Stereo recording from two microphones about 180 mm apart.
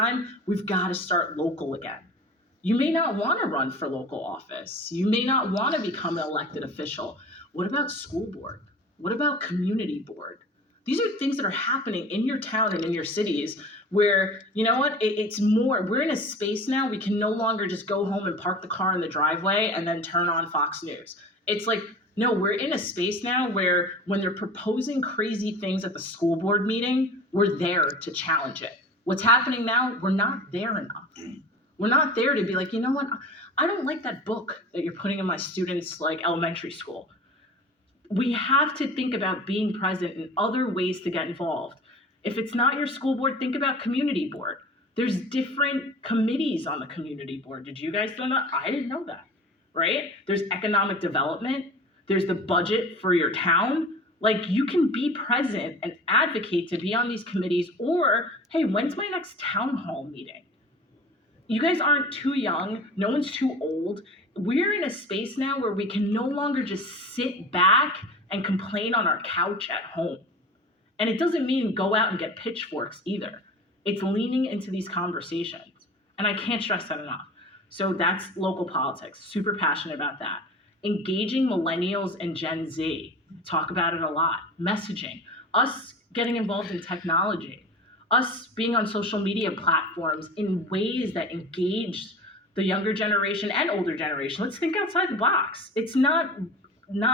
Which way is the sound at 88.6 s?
30° left (ahead or behind).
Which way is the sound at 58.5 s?
35° left (ahead or behind).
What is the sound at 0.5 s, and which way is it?
Speech, 10° left (ahead or behind).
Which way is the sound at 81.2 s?
30° left (ahead or behind).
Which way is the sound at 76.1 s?
30° left (ahead or behind).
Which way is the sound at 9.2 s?
10° left (ahead or behind).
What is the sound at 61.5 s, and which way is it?
Speech, 30° left (ahead or behind).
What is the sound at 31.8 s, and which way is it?
Speech, 10° left (ahead or behind).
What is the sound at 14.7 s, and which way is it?
Speech, 10° left (ahead or behind).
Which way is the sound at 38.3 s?
30° left (ahead or behind).